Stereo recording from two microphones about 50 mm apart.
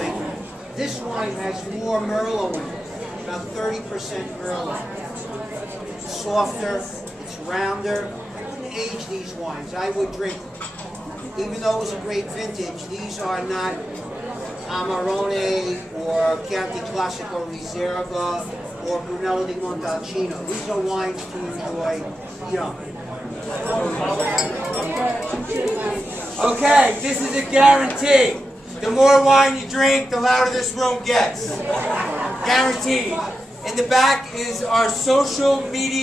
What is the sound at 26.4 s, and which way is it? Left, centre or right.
Speech, centre.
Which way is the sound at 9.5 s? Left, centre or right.
Centre.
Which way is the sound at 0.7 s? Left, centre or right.
Centre.